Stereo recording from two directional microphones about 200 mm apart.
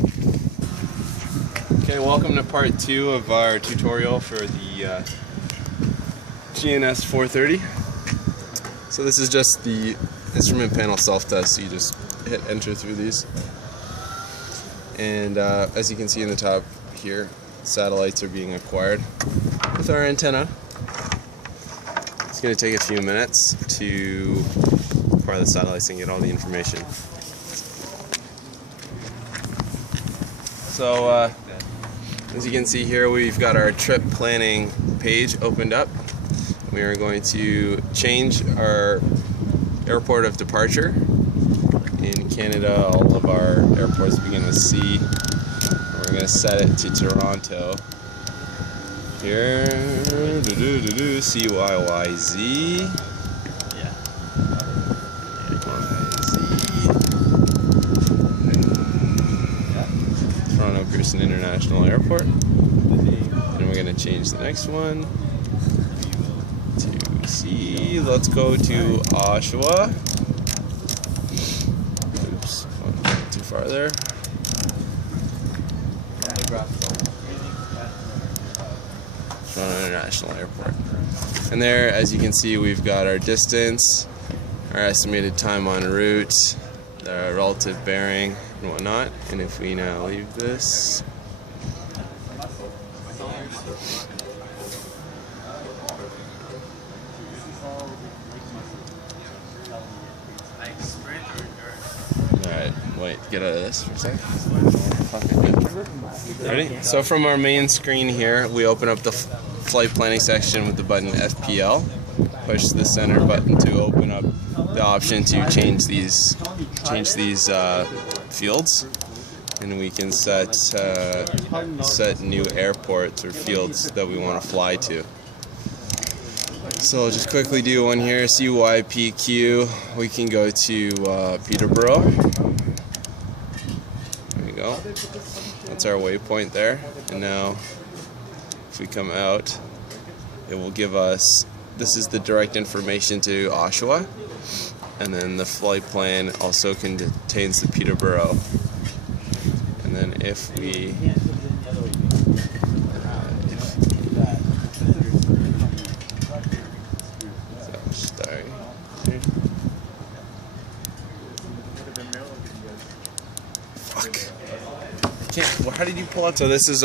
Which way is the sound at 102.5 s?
45° right (ahead or behind).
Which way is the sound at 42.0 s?
50° right (ahead or behind).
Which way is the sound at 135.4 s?
45° right (ahead or behind).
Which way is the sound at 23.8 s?
55° right (ahead or behind).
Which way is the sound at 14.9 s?
50° right (ahead or behind).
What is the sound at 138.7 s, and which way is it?
Speech, 45° right (ahead or behind).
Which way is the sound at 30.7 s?
Centre (ahead or behind).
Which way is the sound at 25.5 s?
50° right (ahead or behind).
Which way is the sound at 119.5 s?
50° right (ahead or behind).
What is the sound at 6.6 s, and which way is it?
Speech, 30° right (ahead or behind).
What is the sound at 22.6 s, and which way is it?
Speech, 50° right (ahead or behind).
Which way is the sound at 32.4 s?
45° right (ahead or behind).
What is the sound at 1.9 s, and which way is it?
Speech, 25° right (ahead or behind).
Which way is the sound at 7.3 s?
50° right (ahead or behind).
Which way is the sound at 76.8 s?
5° right (ahead or behind).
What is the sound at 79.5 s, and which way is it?
Speech, 45° right (ahead or behind).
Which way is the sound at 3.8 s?
10° right (ahead or behind).